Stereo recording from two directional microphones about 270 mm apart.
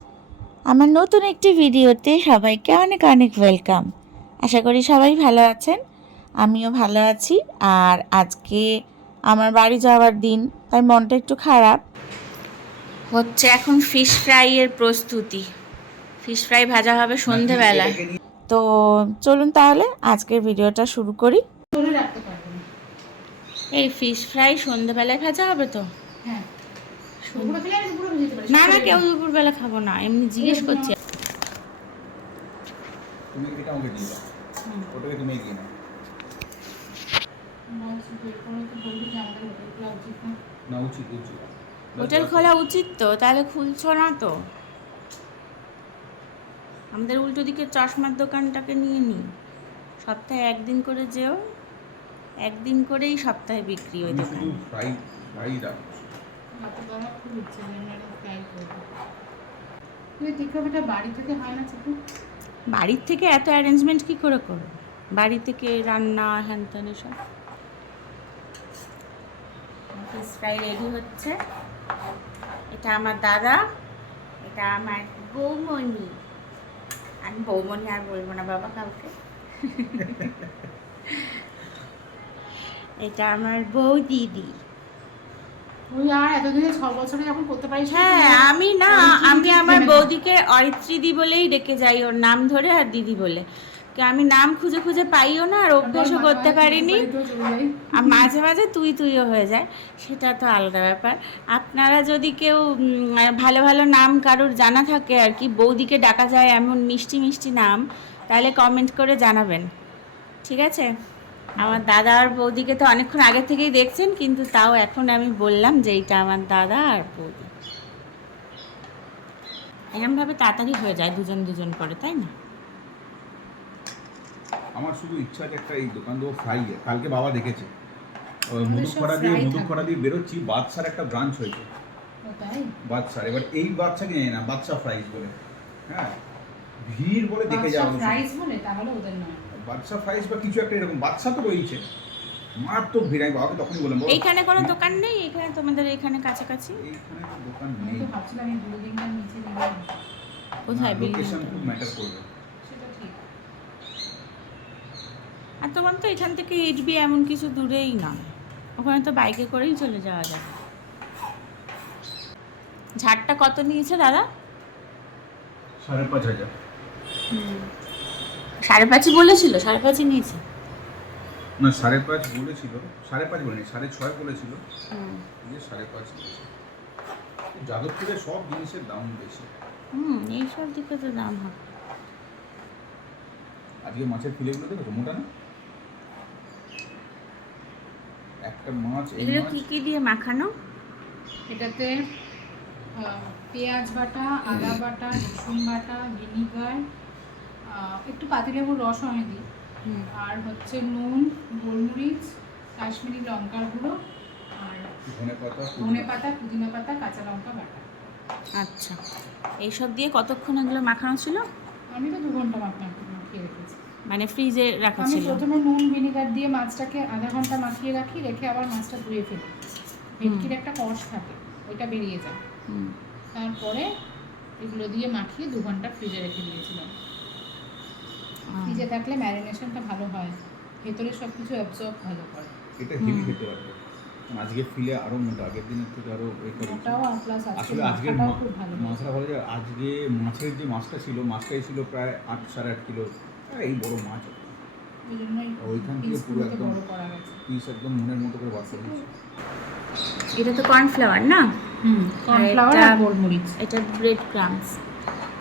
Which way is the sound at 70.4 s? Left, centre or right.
Centre.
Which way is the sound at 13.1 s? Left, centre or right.
Centre.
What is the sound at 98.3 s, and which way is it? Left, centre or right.
A woman's voice, left.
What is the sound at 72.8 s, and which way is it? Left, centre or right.
A woman's voice, centre.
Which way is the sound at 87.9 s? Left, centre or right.
Centre.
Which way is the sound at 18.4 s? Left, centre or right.
Centre.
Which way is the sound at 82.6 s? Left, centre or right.
Left.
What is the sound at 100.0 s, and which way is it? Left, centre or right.
A woman's voice, left.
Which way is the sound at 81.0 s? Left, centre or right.
Centre.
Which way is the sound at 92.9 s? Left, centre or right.
Centre.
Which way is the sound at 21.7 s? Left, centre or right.
Centre.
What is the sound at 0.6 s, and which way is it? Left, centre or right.
A woman's voice, right.